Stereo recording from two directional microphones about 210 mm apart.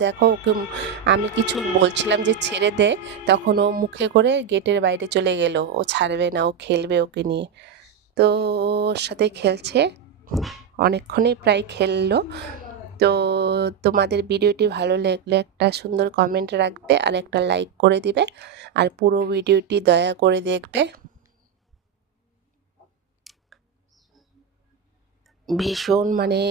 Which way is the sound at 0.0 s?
60° right (ahead or behind).